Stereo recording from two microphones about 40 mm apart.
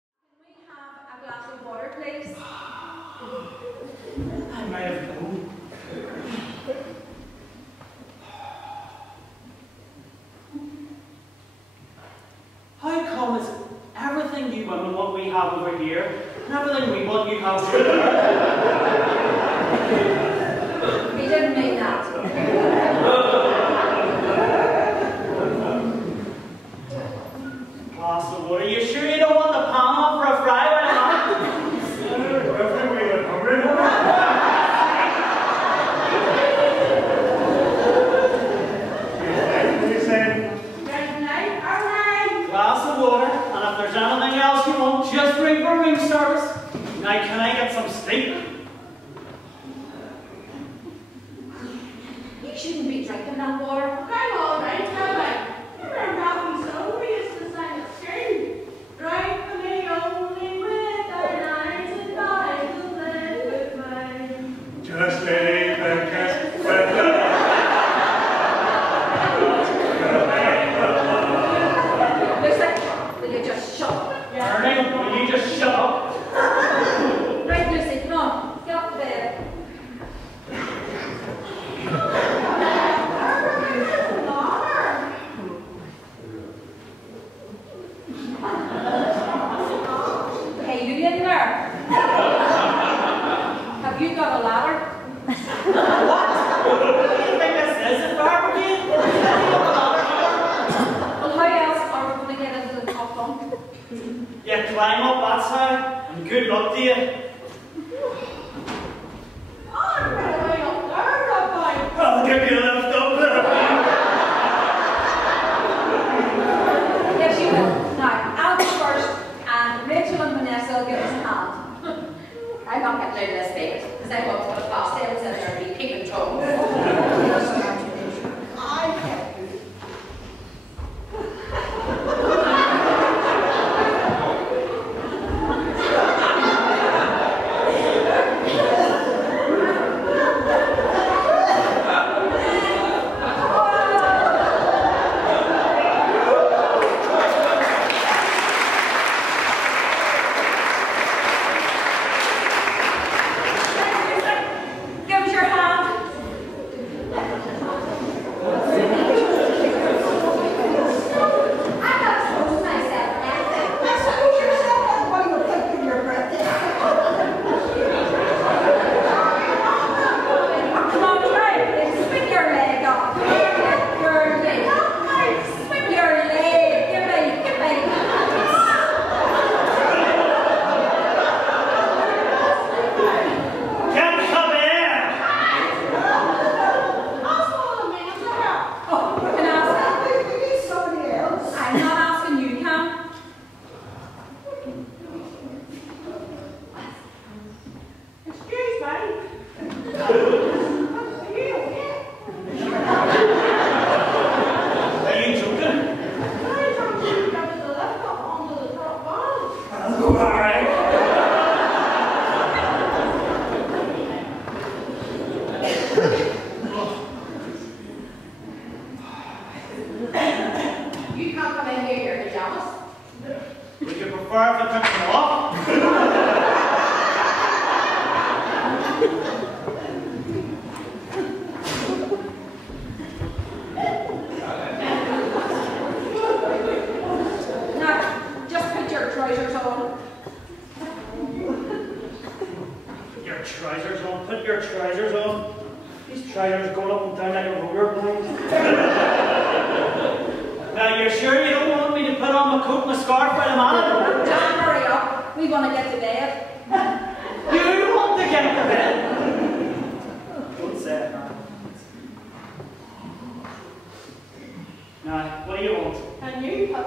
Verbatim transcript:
Can we have a glass of water, please? I might have known. How come is everything you women want we have over here, and everything we want you have over there? We didn't mean that. Glass of water. You sure you don't want the palm for a fry? I think we get hungry. What are you saying? Glass of water, and if there's anything else you want, just ring for room service. Now, can I get some sleep? You shouldn't be drinking that water. I'm all right, am I? Remember that song we used to sing at school? Drink for me only with our eyes and eyes to live with mine. Just leave the kiss with the Ernie, will you just shut up? Right, Lucy, come on. Get up to bed. Hey, you in there? Have you got a ladder? What? Do you think this is a barbecue? Well, how else are we going to get into the top bunk? You climb up that side, and good luck to you. I'm going up there, Rabbi. I'll give you a lift up there. Yes, you will. Now, I'll go first, and Rachel and Vanessa will give us a hand. I'm not getting out of this bed, because I want to put a fast tail instead of there be peeping toes. I can't. Now, what do you want? A new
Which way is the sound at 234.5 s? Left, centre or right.
Centre.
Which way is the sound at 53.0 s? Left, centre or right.
Centre.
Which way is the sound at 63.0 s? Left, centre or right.
Centre.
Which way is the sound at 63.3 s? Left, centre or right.
Centre.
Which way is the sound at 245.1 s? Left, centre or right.
Centre.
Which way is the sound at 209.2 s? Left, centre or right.
Centre.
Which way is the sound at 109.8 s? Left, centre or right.
Centre.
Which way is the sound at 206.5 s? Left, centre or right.
Centre.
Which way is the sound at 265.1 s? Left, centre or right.
Centre.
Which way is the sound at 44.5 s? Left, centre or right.
Centre.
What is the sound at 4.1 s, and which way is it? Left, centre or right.
A man's voice, centre.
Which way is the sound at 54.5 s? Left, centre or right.
Centre.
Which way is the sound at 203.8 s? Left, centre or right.
Centre.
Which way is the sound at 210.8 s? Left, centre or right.
Centre.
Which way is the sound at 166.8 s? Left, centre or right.
Centre.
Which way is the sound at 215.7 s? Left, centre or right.
Centre.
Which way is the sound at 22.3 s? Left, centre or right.
Centre.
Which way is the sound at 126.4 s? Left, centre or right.
Centre.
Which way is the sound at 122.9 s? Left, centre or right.
Centre.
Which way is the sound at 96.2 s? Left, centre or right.
Centre.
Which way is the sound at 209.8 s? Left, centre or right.
Centre.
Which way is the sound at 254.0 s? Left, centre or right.
Centre.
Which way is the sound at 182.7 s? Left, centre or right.
Centre.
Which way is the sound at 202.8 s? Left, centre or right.
Centre.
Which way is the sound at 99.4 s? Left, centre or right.
Centre.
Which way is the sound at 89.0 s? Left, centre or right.
Centre.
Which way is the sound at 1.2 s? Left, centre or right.
Centre.